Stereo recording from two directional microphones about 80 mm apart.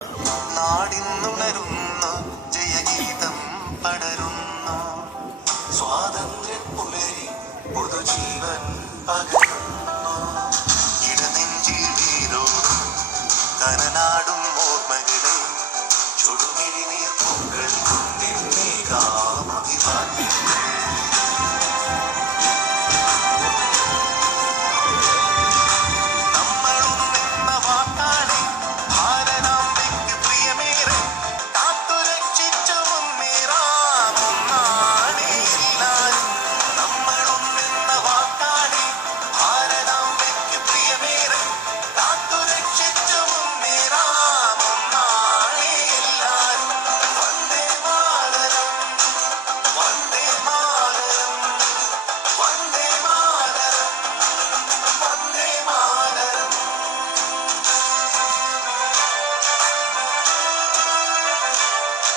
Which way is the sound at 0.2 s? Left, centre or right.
Right.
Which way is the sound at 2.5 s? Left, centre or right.
Right.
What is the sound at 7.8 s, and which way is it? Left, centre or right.
Music, right.